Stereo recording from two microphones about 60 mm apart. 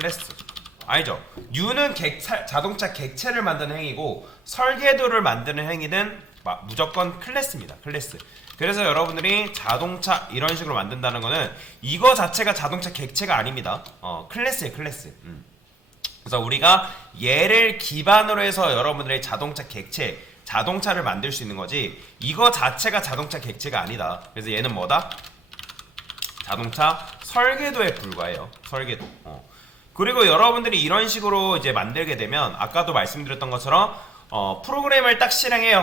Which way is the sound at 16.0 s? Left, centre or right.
Centre.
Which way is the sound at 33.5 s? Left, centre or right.
Centre.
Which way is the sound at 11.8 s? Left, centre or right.
Centre.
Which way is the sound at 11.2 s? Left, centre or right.
Centre.